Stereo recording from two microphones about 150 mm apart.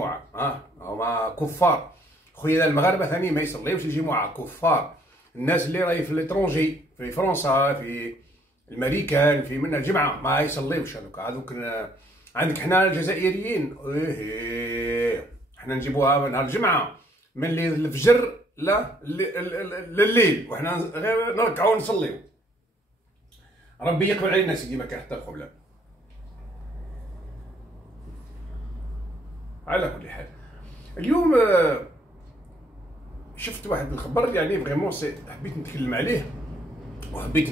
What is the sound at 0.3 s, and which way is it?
Speech, 15° left (ahead or behind).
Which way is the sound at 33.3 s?
15° left (ahead or behind).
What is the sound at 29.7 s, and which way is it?
A man's voice, 10° left (ahead or behind).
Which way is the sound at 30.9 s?
10° left (ahead or behind).